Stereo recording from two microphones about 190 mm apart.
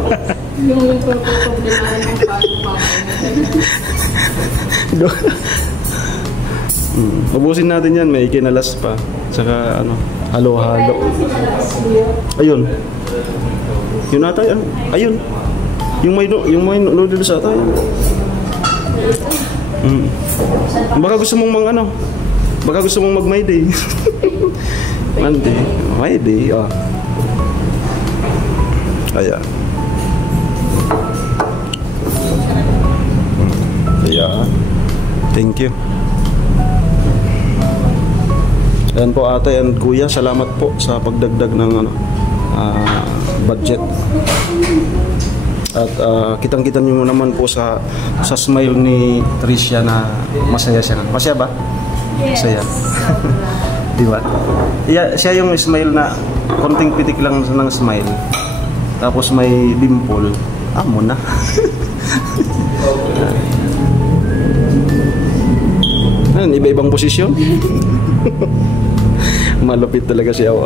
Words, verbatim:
Yung problemahin ng pag-pag. Ubusin natin yan, may kinalas pa. Tsaka ano, halo-halo. Ayun. Yun ata yan. Ayun. Yung may, yung may noodles ata yan. Mm. Baka gusto mong mang ano, baka gusto mong mag my day. Monday, my day, ah. Ayan. Ayan. Thank you. Ayan po ate and kuya, salamat po sa pagdagdag ng ano, uh, budget. At uh, kitang-kita nyo naman po sa sa smile ni Tricia na masaya siya. Masaya ba? Masaya. Diba? Yeah, siya yung smile na konting pitik lang ng smile. Tapos may dimple. Ah, muna. Iba-ibang posisyon. Malupit talaga siya.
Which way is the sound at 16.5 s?
25° left (ahead or behind).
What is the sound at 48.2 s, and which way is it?
A man's voice, 35° left (ahead or behind).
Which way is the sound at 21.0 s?
45° left (ahead or behind).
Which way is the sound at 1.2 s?
20° left (ahead or behind).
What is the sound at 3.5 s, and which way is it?
Speech, 25° left (ahead or behind).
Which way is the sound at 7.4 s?
40° left (ahead or behind).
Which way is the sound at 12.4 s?
20° left (ahead or behind).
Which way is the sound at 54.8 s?
15° left (ahead or behind).